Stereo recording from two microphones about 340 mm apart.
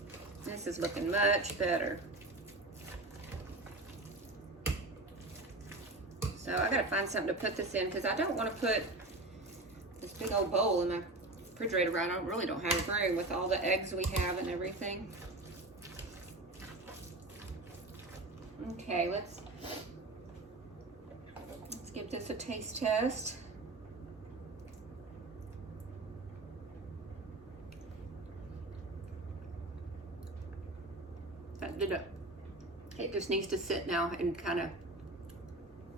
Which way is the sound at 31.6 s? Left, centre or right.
Centre.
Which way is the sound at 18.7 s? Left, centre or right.
Centre.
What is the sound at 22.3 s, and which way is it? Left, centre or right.
A woman's voice, centre.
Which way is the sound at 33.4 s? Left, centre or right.
Centre.